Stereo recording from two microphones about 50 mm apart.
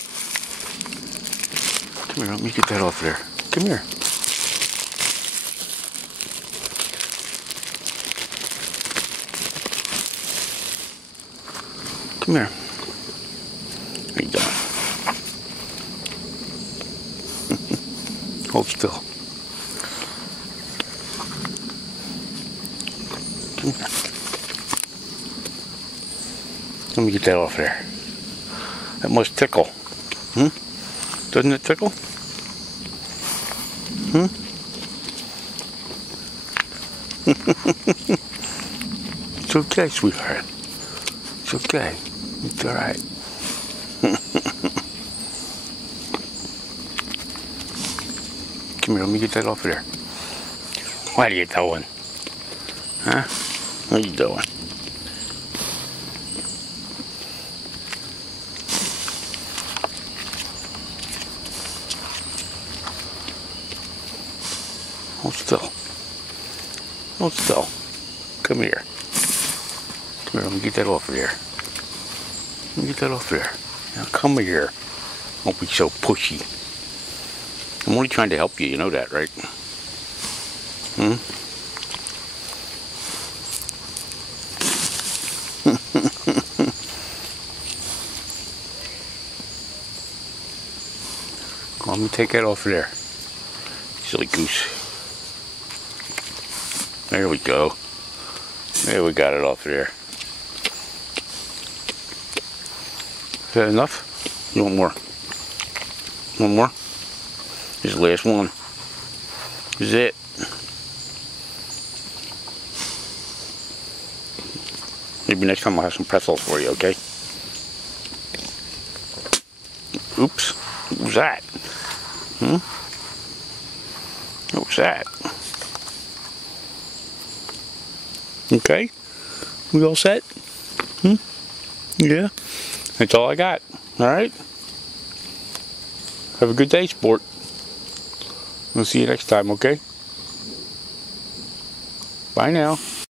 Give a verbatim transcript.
Come here, let me get that off there. Come here. Come here. There you go. Hold still. Come here. Let me get that off there. That must tickle. Hmm? Doesn't it tickle? Hmm? It's okay, sweetheart. It's okay. It's alright. Come here, let me get that off there. What are you doing? Huh? What are you doing? Hold still. Hold still. Come here. Come here, let me get that off of there. Let me get that off there. Now come here. Don't be so pushy. I'm only trying to help you, you know that, right? Hmm? Let me take that off of there. Silly goose. There we go. There, we got it off there. Is that enough? You want more? One more? This is the last one. This is it. Maybe next time I'll have some pretzels for you, okay? Oops. What was that? Hmm? What was that? Okay? We all set? Hmm? Yeah? That's all I got. Alright? Have a good day, sport. We'll see you next time, okay? Bye now.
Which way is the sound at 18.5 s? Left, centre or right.
Centre.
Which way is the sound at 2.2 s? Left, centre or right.
Centre.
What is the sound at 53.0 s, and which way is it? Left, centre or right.
Speech, centre.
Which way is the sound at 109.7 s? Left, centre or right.
Centre.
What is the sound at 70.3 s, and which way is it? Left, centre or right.
Cricket, centre.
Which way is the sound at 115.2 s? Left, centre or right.
Centre.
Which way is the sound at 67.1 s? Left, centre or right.
Centre.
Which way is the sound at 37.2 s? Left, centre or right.
Centre.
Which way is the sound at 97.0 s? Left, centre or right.
Centre.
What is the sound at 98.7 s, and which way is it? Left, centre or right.
Speech, centre.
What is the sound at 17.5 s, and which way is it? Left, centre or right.
Cricket, left.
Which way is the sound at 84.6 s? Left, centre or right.
Centre.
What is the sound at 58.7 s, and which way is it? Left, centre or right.
Walk, centre.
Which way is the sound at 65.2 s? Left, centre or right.
Centre.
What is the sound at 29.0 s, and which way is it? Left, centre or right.
Speech, centre.